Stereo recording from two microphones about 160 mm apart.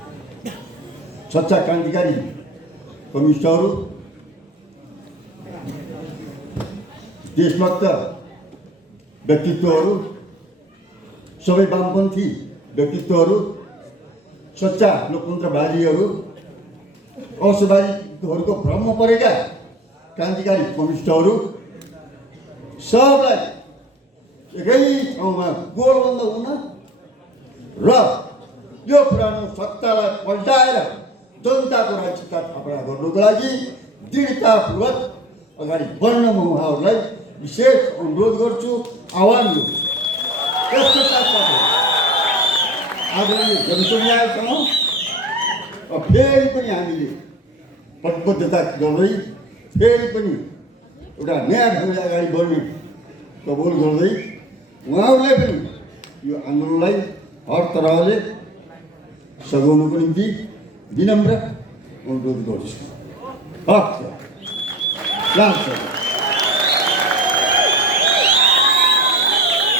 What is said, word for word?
सच्चा क्रान्तिकारी कम्युनिस्टहरू, देशभक्त व्यक्तित्वहरू, सबै वामपन्थी व्यक्तित्वहरू, सच्चा लोकतन्त्रवादीहरू, अवसरवादीहरूको भ्रममा परेका क्रान्तिकारी कम्युनिस्टहरू सबलाई एकै ठाउँमा गोलबन्द हुन र यो पुरानो सत्तालाई पल्टाएर जनताको राज्यता स्थापना गर्नुको लागि दृढतापूर्वक अगाडि बढ्न म उहाँहरूलाई विशेष अनुरोध गर्छु, आह्वान गर्छु। यसको साथसाथै आदरणीय जनसमुदायसँग फेरि पनि हामीले प्रतिबद्धता गर्दै फेरि पनि एउटा नयाँ ढङ्गले अगाडि बढ्ने कबुल गर्दै उहाँहरूलाई पनि यो आन्दोलनलाई हर तरहले सघाउनुको निम्ति विनम्र अनुरोध गर्छु। हस् लाग्छ।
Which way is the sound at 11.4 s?
40° left (ahead or behind).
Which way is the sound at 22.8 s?
40° left (ahead or behind).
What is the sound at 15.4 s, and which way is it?
A man's voice, 40° left (ahead or behind).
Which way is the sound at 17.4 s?
40° left (ahead or behind).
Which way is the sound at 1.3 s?
40° left (ahead or behind).